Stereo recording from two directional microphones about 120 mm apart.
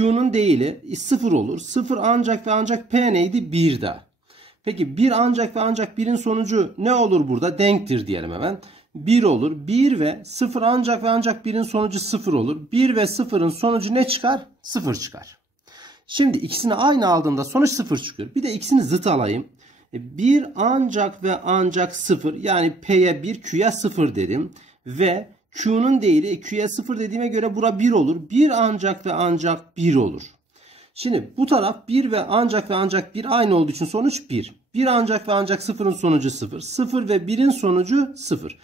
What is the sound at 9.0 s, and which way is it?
Speech, 65° right (ahead or behind).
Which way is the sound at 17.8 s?
40° right (ahead or behind).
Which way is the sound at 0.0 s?
70° right (ahead or behind).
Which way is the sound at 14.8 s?
30° right (ahead or behind).